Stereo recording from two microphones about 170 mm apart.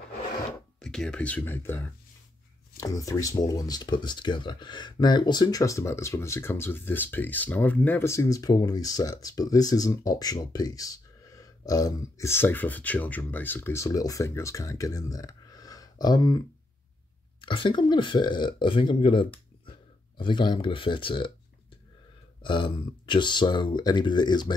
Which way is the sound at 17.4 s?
30° left (ahead or behind).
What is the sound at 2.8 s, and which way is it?
Speech, 20° left (ahead or behind).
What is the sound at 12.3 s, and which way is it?
Speech, 10° left (ahead or behind).